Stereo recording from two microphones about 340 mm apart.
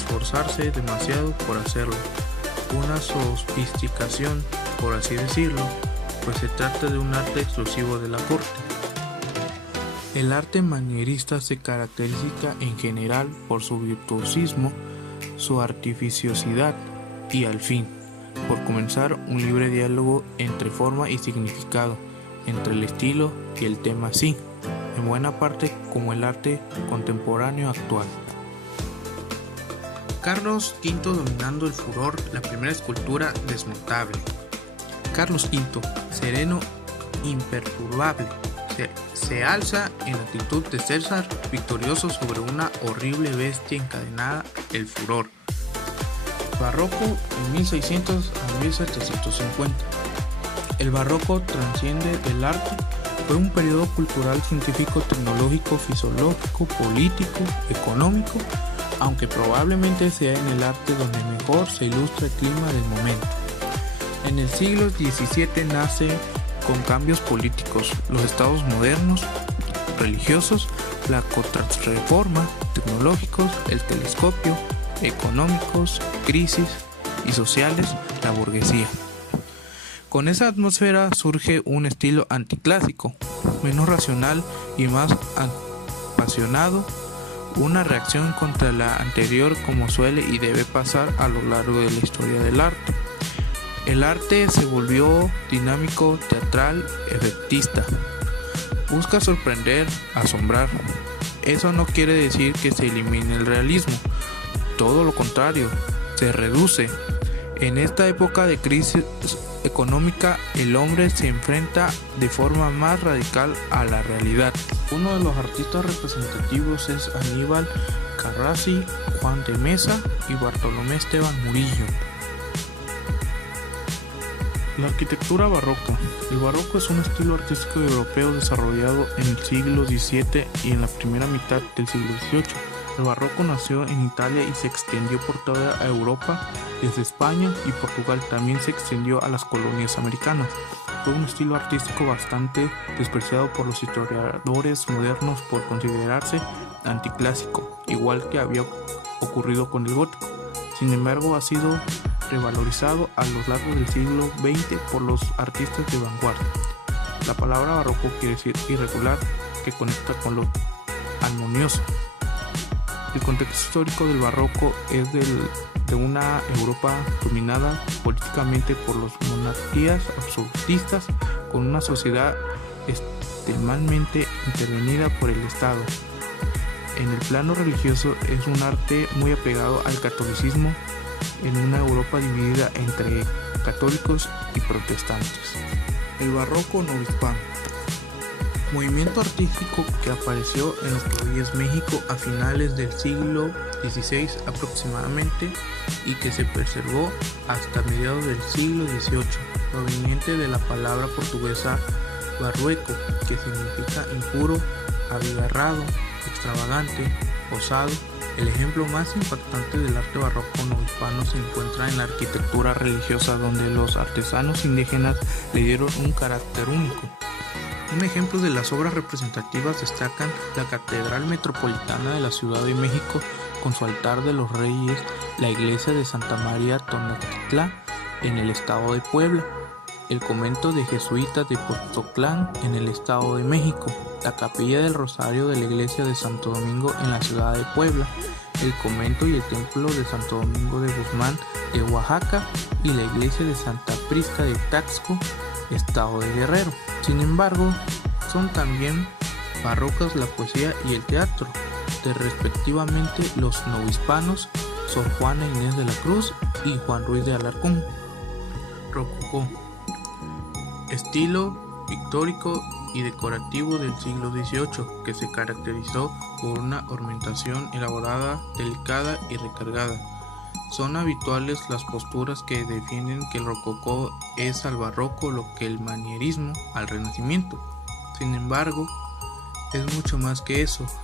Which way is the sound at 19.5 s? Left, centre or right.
Left.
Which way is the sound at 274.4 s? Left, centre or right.
Centre.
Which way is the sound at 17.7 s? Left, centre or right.
Left.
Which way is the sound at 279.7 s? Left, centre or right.
Centre.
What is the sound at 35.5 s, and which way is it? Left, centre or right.
Speech, centre.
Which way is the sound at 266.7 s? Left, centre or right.
Centre.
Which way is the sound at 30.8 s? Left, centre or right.
Centre.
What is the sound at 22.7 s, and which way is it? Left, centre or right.
Speech, centre.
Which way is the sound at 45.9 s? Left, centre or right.
Centre.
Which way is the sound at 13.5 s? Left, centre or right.
Left.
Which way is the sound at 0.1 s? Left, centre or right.
Centre.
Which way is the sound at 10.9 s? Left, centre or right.
Centre.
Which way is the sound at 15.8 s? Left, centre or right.
Centre.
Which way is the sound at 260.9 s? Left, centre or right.
Centre.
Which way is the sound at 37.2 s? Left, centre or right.
Centre.